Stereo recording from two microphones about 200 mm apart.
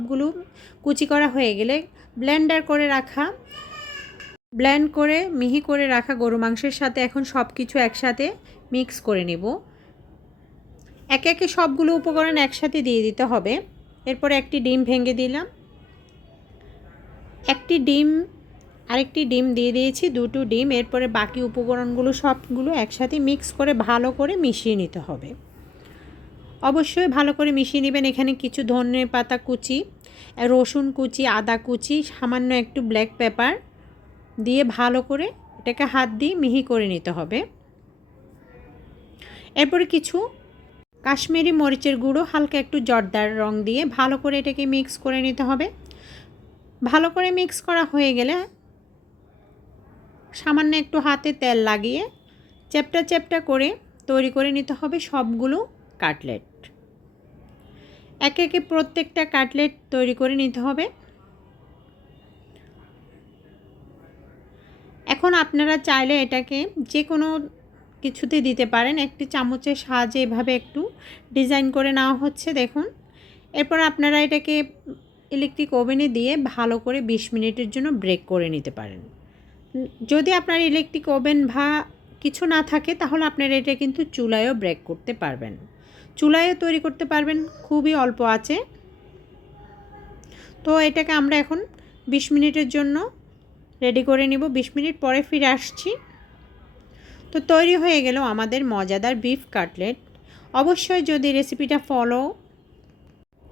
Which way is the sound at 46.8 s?
Centre (ahead or behind).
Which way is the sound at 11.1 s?
5° left (ahead or behind).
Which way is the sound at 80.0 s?
Centre (ahead or behind).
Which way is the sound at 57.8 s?
5° left (ahead or behind).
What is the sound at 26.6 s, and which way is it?
A woman's voice, centre (ahead or behind).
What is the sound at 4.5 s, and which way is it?
Speech, centre (ahead or behind).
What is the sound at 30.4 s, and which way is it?
A woman's voice, 5° left (ahead or behind).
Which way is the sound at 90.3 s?
Centre (ahead or behind).